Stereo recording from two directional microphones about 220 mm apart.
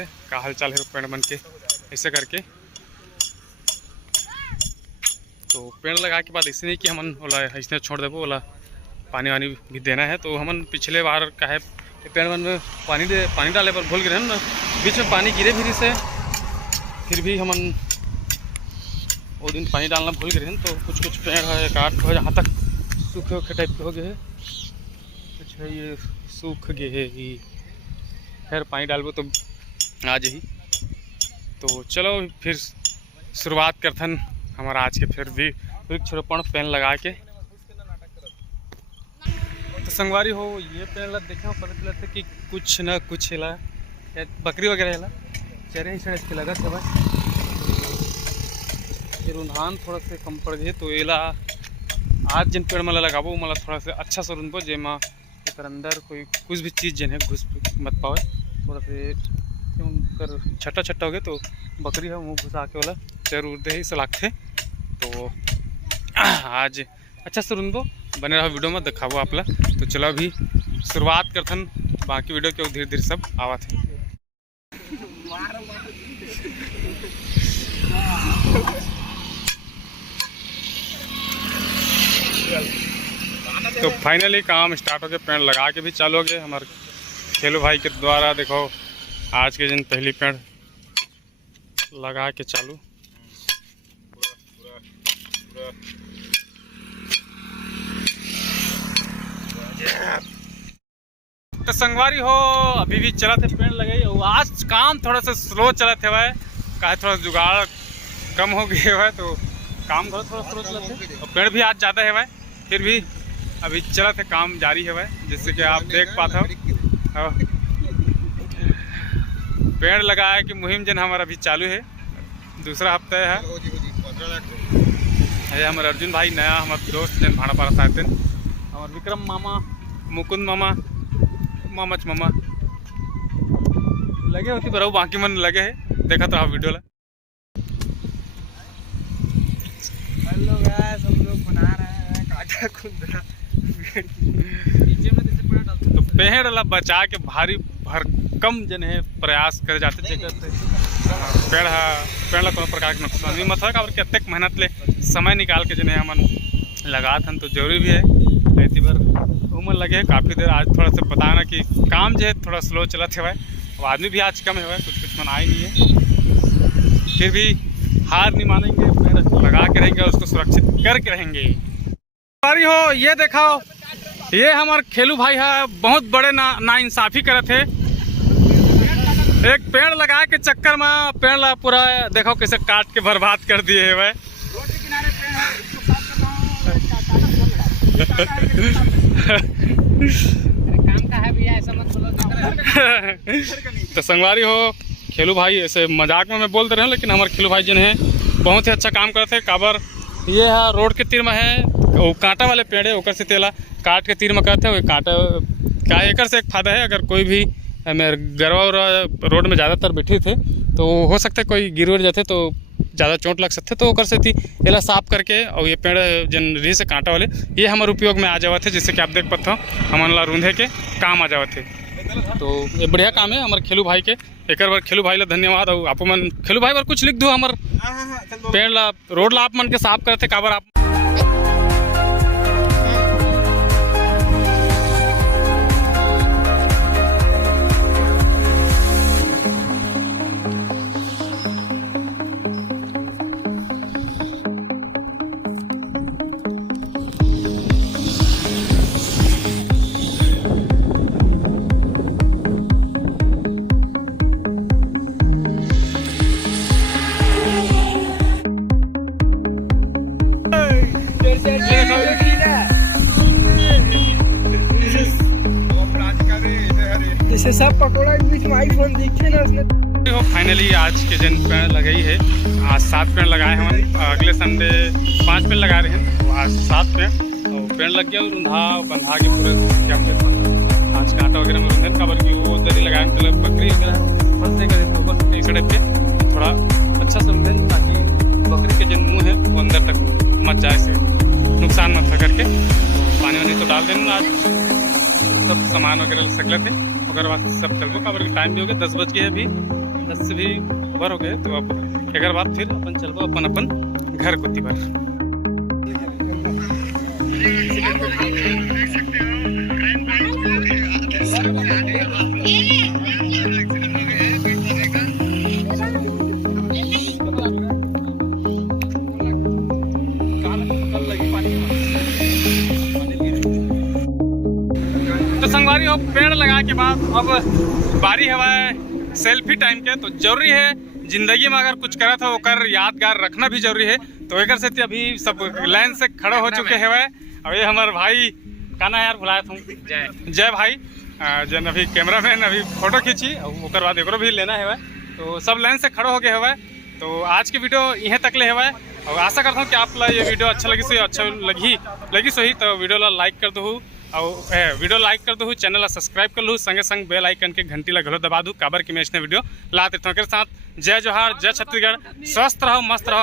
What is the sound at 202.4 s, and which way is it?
Speech, 20° right (ahead or behind).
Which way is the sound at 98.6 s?
20° left (ahead or behind).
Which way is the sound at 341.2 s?
10° right (ahead or behind).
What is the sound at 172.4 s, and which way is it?
Speech, 15° left (ahead or behind).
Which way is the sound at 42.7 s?
5° right (ahead or behind).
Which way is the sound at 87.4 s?
5° left (ahead or behind).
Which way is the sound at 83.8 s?
5° left (ahead or behind).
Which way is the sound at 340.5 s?
5° right (ahead or behind).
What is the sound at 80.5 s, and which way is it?
Vehicle, 35° left (ahead or behind).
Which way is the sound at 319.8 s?
50° left (ahead or behind).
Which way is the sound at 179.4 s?
10° left (ahead or behind).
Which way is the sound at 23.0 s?
5° right (ahead or behind).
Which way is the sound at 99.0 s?
5° left (ahead or behind).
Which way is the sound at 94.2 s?
25° left (ahead or behind).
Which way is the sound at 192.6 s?
10° left (ahead or behind).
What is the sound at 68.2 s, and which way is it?
Speech, centre (ahead or behind).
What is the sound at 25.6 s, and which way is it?
Speech, 15° right (ahead or behind).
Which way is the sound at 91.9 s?
5° right (ahead or behind).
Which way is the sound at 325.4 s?
5° right (ahead or behind).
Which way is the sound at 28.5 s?
5° left (ahead or behind).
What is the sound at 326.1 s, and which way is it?
Speech, 5° right (ahead or behind).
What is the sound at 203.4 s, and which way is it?
Speech, centre (ahead or behind).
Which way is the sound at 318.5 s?
30° right (ahead or behind).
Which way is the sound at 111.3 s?
10° right (ahead or behind).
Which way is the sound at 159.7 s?
5° right (ahead or behind).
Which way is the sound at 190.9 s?
35° right (ahead or behind).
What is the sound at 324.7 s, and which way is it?
Music, 50° left (ahead or behind).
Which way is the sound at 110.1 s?
20° right (ahead or behind).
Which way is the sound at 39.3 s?
45° left (ahead or behind).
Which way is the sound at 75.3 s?
10° left (ahead or behind).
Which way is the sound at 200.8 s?
5° left (ahead or behind).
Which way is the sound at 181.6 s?
20° left (ahead or behind).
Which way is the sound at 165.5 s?
50° left (ahead or behind).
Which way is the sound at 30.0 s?
Centre (ahead or behind).